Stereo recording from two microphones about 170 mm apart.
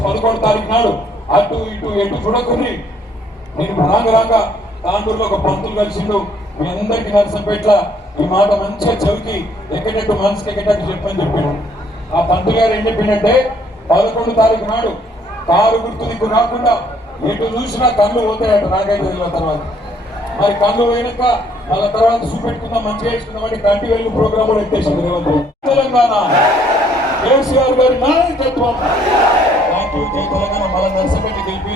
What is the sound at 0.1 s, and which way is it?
A man's voice, 25° left (ahead or behind).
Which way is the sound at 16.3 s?
25° left (ahead or behind).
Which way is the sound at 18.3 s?
30° left (ahead or behind).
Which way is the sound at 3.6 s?
25° left (ahead or behind).